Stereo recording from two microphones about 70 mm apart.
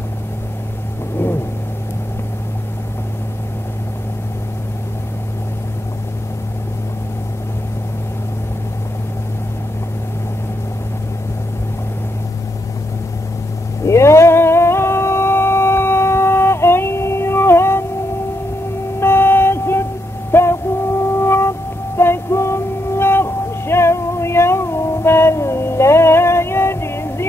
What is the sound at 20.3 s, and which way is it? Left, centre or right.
Music, left.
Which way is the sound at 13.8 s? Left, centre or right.
Left.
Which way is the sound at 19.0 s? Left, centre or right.
Left.